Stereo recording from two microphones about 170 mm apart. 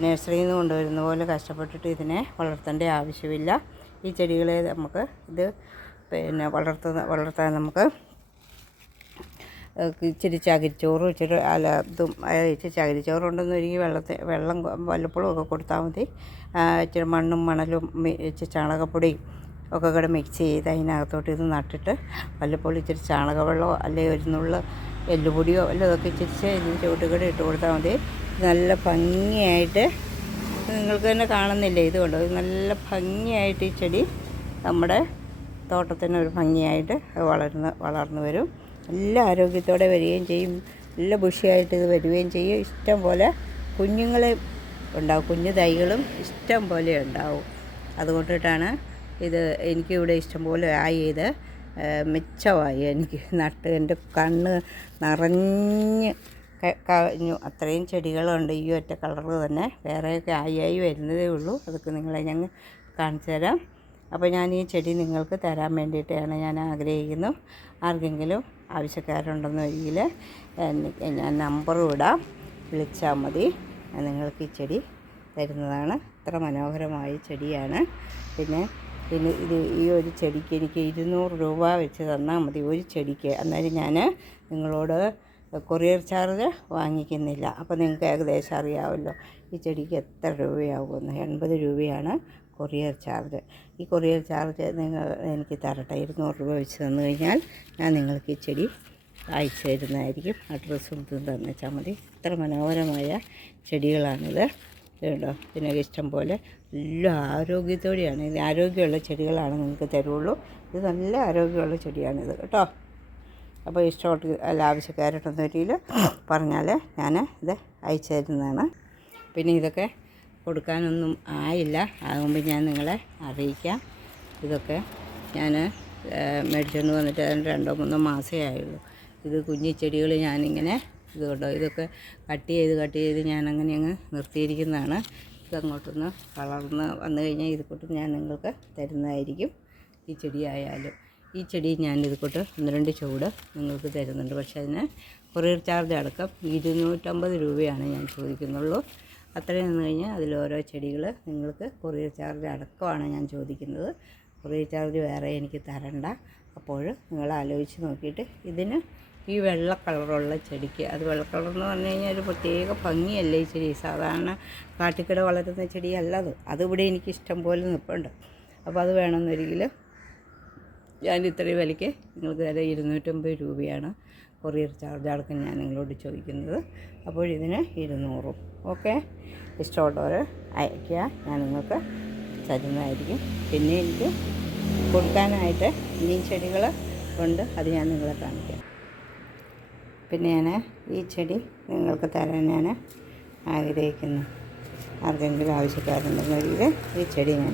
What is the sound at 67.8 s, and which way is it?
Speech, 10° right (ahead or behind).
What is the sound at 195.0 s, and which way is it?
Speech, 20° right (ahead or behind).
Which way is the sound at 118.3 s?
5° right (ahead or behind).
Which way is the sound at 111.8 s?
15° right (ahead or behind).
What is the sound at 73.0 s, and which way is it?
A woman's voice, 5° right (ahead or behind).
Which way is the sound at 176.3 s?
Centre (ahead or behind).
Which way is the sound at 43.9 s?
15° right (ahead or behind).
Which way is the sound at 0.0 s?
5° left (ahead or behind).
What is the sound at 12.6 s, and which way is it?
Speech, 5° left (ahead or behind).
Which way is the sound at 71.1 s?
Centre (ahead or behind).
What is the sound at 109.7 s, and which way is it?
Speech, 10° right (ahead or behind).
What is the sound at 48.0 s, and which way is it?
A woman's voice, 15° left (ahead or behind).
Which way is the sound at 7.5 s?
Centre (ahead or behind).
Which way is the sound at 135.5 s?
10° left (ahead or behind).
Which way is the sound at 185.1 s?
5° right (ahead or behind).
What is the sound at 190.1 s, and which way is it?
Speech, 5° right (ahead or behind).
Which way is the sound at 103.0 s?
5° right (ahead or behind).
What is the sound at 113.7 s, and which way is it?
Speech, 10° right (ahead or behind).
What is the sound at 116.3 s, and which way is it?
Speech, 15° right (ahead or behind).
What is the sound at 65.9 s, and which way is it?
A woman's voice, 10° right (ahead or behind).